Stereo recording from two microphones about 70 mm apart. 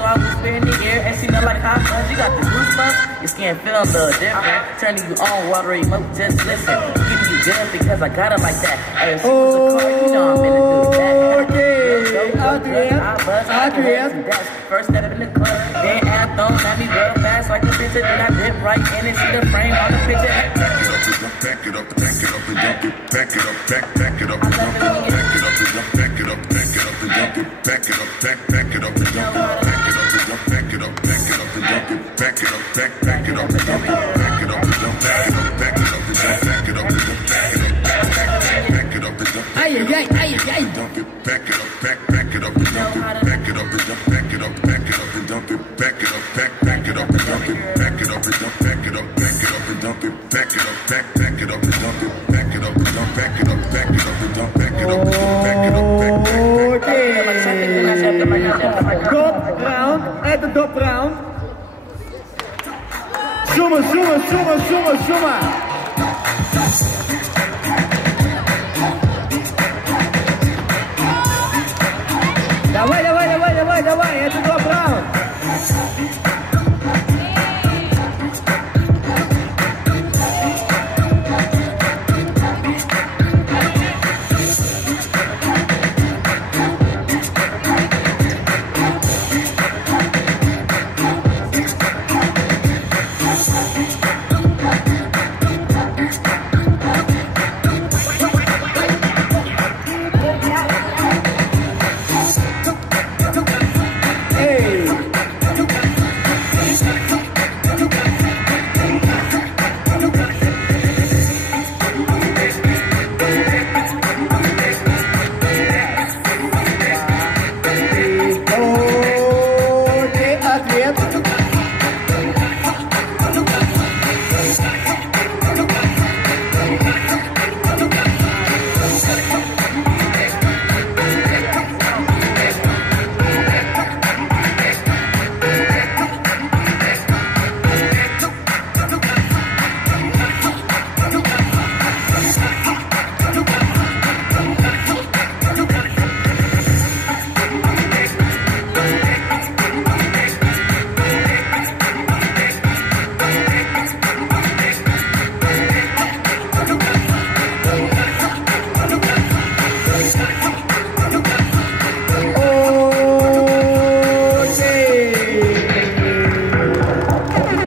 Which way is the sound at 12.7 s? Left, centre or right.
Left.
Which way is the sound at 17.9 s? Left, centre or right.
Right.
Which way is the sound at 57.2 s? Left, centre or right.
Left.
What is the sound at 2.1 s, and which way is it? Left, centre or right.
Speech, right.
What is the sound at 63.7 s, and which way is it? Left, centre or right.
Music, right.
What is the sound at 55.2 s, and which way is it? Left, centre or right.
Music, left.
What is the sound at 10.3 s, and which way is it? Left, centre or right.
Music, left.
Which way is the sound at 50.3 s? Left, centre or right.
Left.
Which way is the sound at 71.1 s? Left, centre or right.
Right.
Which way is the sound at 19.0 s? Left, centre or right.
Left.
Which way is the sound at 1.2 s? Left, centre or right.
Right.